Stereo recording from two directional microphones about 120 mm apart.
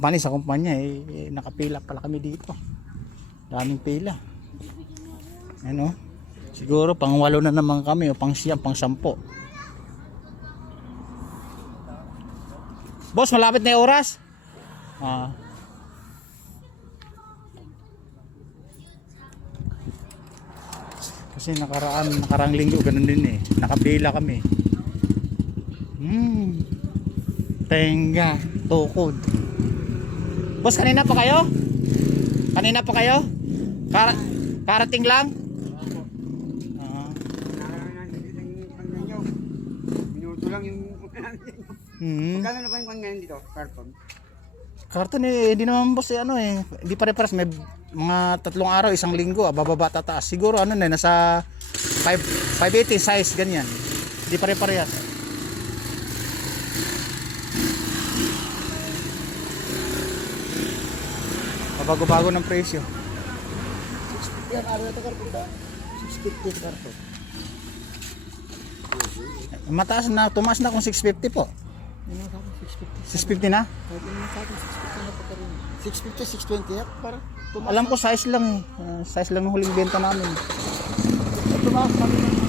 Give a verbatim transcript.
Bali sa kumpanya eh, nakapila pala kami dito. Daming pila. Ano? Siguro pang walo na naman kami o pang siyam, pang sampo. Boss, malapit na yung oras? Ah. Kasi nakaraan, nakarang linggo ganun din eh. Nakapila kami. Hmm. Tenga, tukod. Boss, kanina pa kayo? Kanina pa kayo? Kar karating lang? Ah. Minuto lang yung hmm. Magkano na ba yung kwan ngayon dito? Karton? Karton eh, hindi naman boss eh, ano eh. Hindi pare-pares, may mga tatlong araw, isang linggo, ah, bababa tataas. Siguro ano na, nasa five eighty size, ganyan. Hindi pare-parehas. Bago-bago ng presyo. six fifty yan, araw ito karton ba? six fifty karton. Mataas na, tumaas na kung six fifty po. six fifty na? six fifty, six twenty yan. Alam ko size lang eh. Uh, size lang ng huling benta namin. Tumaas namin.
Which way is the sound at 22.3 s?
90° left.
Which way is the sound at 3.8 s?
60° left (ahead or behind).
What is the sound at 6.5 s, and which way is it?
Speech, 75° left (ahead or behind).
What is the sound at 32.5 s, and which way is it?
Speech, 90° left.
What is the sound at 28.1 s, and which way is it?
Speech, 45° left (ahead or behind).